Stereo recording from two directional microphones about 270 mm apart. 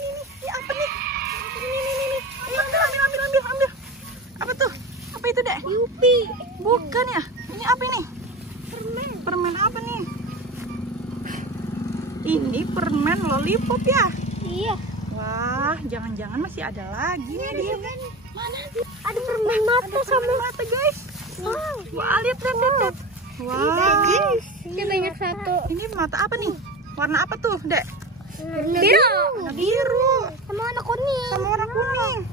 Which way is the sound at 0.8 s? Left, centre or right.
Right.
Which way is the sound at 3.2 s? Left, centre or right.
Centre.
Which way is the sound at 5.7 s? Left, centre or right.
Right.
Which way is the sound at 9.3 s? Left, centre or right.
Centre.